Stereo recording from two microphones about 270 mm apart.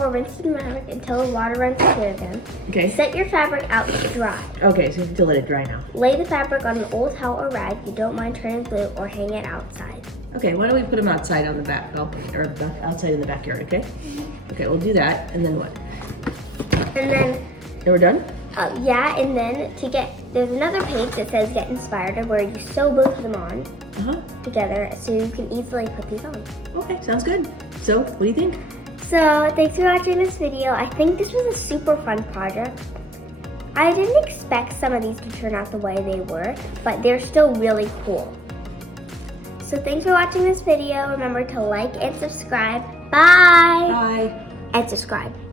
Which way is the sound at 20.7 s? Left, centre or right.
Centre.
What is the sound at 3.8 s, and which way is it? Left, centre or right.
A woman's voice, right.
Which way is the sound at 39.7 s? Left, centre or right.
Centre.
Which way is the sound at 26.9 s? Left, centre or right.
Right.